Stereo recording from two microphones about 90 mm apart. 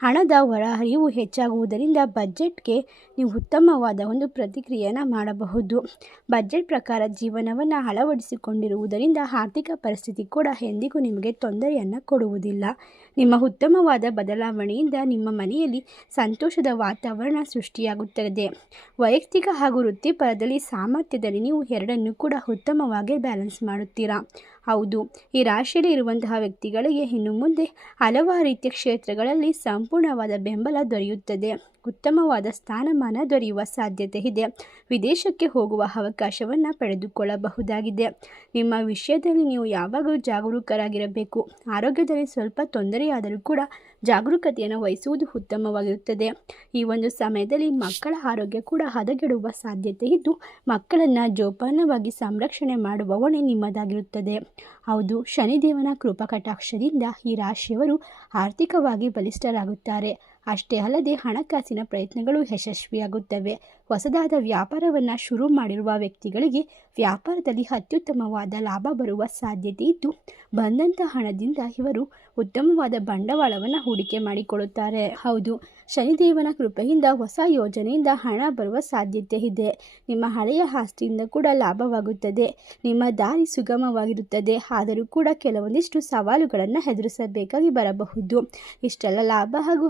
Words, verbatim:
ಹಣದ ಹೊರಹರಿವು ಹೆಚ್ಚಾಗುವುದರಿಂದ ಬಜೆಟ್ಗೆ ನೀವು ಉತ್ತಮವಾದ ಒಂದು ಪ್ರತಿಕ್ರಿಯೆಯನ್ನು ಮಾಡಬಹುದು. ಬಜೆಟ್ ಪ್ರಕಾರ ಜೀವನವನ್ನು ಅಳವಡಿಸಿಕೊಂಡಿರುವುದರಿಂದ ಆರ್ಥಿಕ ಪರಿಸ್ಥಿತಿ ಕೂಡ ಎಂದಿಗೂ ನಿಮಗೆ ತೊಂದರೆಯನ್ನು ಕೊಡುವುದಿಲ್ಲ. ನಿಮ್ಮ ಉತ್ತಮವಾದ ಬದಲಾವಣೆಯಿಂದ ನಿಮ್ಮ ಮನೆಯಲ್ಲಿ ಸಂತೋಷದ ವಾತಾವರಣ ಸೃಷ್ಟಿಯಾಗುತ್ತದೆ. ವೈಯಕ್ತಿಕ ಹಾಗೂ ವೃತ್ತಿಪರದಲ್ಲಿ ಸಾಮರ್ಥ್ಯದಲ್ಲಿ ನೀವು ಎರಡನ್ನೂ ಕೂಡ ಉತ್ತಮವಾಗಿ ಬ್ಯಾಲೆನ್ಸ್ ಮಾಡುತ್ತೀರಾ. ಹೌದು, ಈ ರಾಶಿಯಲ್ಲಿ ಇರುವಂತಹ ವ್ಯಕ್ತಿಗಳಿಗೆ ಇನ್ನು ಮುಂದೆ ಹಲವಾರು ರೀತಿಯ ಕ್ಷೇತ್ರಗಳಲ್ಲಿ ಸಂಪೂರ್ಣವಾದ ಬೆಂಬಲ ದೊರೆಯುತ್ತದೆ. ಉತ್ತಮವಾದ ಸ್ಥಾನಮಾನ ದೊರೆಯುವ ಸಾಧ್ಯತೆ ಇದೆ. ವಿದೇಶಕ್ಕೆ ಹೋಗುವ ಅವಕಾಶವನ್ನು ಪಡೆದುಕೊಳ್ಳಬಹುದಾಗಿದೆ. ನಿಮ್ಮ ವಿಷಯದಲ್ಲಿ ನೀವು ಯಾವಾಗಲೂ ಜಾಗರೂಕರಾಗಿರಬೇಕು. ಆರೋಗ್ಯದಲ್ಲಿ ಸ್ವಲ್ಪ ತೊಂದರೆಯಾದರೂ ಕೂಡ ಜಾಗರೂಕತೆಯನ್ನು ವಹಿಸುವುದು ಉತ್ತಮವಾಗಿರುತ್ತದೆ. ಈ ಒಂದು ಸಮಯದಲ್ಲಿ ಮಕ್ಕಳ ಆರೋಗ್ಯ ಕೂಡ ಹದಗೆಡುವ ಸಾಧ್ಯತೆ ಇದ್ದು ಮಕ್ಕಳನ್ನು ಜೋಪಾನವಾಗಿ ಸಂರಕ್ಷಣೆ ಮಾಡುವ ಹೊಣೆ ನಿಮ್ಮದಾಗಿರುತ್ತದೆ. ಹೌದು, ಶನಿದೇವನ ಕೃಪಾ ಕಟಾಕ್ಷದಿಂದ ಈ ರಾಶಿಯವರು ಆರ್ಥಿಕವಾಗಿ ಬಲಿಷ್ಠರಾಗುತ್ತಾರೆ. ಅಷ್ಟೇ ಅಲ್ಲದೆ ಹಣಕಾಸಿನ ಪ್ರಯತ್ನಗಳು ಯಶಸ್ವಿಯಾಗುತ್ತವೆ. ಹೊಸದಾದ ವ್ಯಾಪಾರವನ್ನು ಶುರು ಮಾಡಿರುವ ವ್ಯಕ್ತಿಗಳಿಗೆ ವ್ಯಾಪಾರದಲ್ಲಿ ಅತ್ಯುತ್ತಮವಾದ ಲಾಭ ಬರುವ ಸಾಧ್ಯತೆ ಇದ್ದು ಬಂದಂಥ ಹಣದಿಂದ ಇವರು ಉತ್ತಮವಾದ ಬಂಡವಾಳವನ್ನು ಹೂಡಿಕೆ ಮಾಡಿಕೊಳ್ಳುತ್ತಾರೆ. ಹೌದು, ಶನಿದೇವನ ಕೃಪೆಯಿಂದ ಹೊಸ ಯೋಜನೆಯಿಂದ ಹಣ ಬರುವ ಸಾಧ್ಯತೆ ಇದೆ. ನಿಮ್ಮ ಹಳೆಯ ಆಸ್ತಿಯಿಂದ ಕೂಡ ಲಾಭವಾಗುತ್ತದೆ. ನಿಮ್ಮ ದಾರಿ ಸುಗಮವಾಗಿರುತ್ತದೆ. ಆದರೂ ಕೂಡ ಕೆಲವೊಂದಿಷ್ಟು ಸವಾಲುಗಳನ್ನು ಎದುರಿಸಬೇಕಾಗಿ ಬರಬಹುದು. ಇಷ್ಟೆಲ್ಲ ಲಾಭ ಹಾಗೂ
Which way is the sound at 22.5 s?
35° left (ahead or behind).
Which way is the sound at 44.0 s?
10° right (ahead or behind).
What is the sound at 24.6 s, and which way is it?
Speech, centre (ahead or behind).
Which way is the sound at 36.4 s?
15° left (ahead or behind).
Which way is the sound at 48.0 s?
20° right (ahead or behind).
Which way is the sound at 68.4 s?
35° right (ahead or behind).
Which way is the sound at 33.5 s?
Centre (ahead or behind).